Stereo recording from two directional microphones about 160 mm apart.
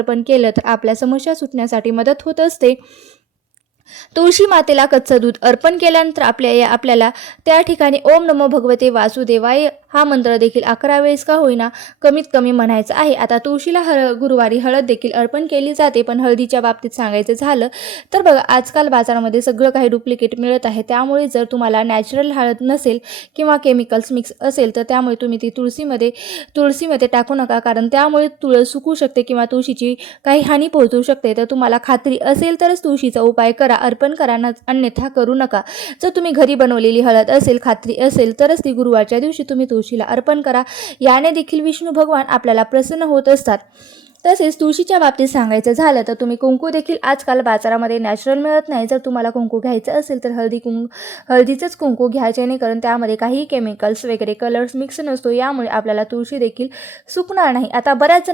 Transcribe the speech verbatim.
अर्पण केलं तर आपल्या समस्या सुटण्यासाठी मदत होत असते. तुळशी मातेला कच्चं दूध अर्पण केल्यानंतर आपल्या आपल्याला त्या ठिकाणी ओम नमो भगवते वासुदेवाय हा मंत्र देखील अकरा वेळेस का होईना कमीत कमी म्हणायचा आहे. आता तुळशीला हळ गुरुवारी हळद देखील अर्पण केली जाते, पण हळदीच्या बाबतीत सांगायचं झालं तर बघा आजकाल बाजारामध्ये सगळं काही डुप्लिकेट मिळत आहे. त्यामुळे जर तुम्हाला नॅचरल हळद नसेल किंवा केमिकल्स मिक्स असेल तर त्यामुळे तुम्ही ती तुळशीमध्ये तुळशीमध्ये टाकू नका, कारण त्यामुळे तुळस सुकू शकते किंवा तुळशीची काही हानी पोहोचू शकते. तर तुम्हाला खात्री असेल तरच तुळशीचा उपाय करा, अर्पण करा, अन्यथा करू नका. जर तुम्ही घरी बनवलेली हळद असेल, खात्री असेल तरच ती गुरुवारच्या दिवशी तुम्ही तुळशीला अर्पण करा. याने देखील विष्णू भगवान आपल्याला प्रसन्न होत असतात. तसेच तुळशीच्या बाबतीत सांगायचं झालं तर तुम्ही कुंकू देखील आजकाल बाजारामध्ये नॅचरल मिळत नाही. जर तुम्हाला कुंकू घ्यायचं असेल तर हळदी कुंकू हळदीचंच कुंकू घ्या, जेणेकरून त्यामध्ये काही केमिकल्स वगैरे कलर्स मिक्स नसतो. यामुळे आपल्याला तुळशी देखील सुकणार नाही. आता बऱ्याच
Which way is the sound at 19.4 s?
30° right (ahead or behind).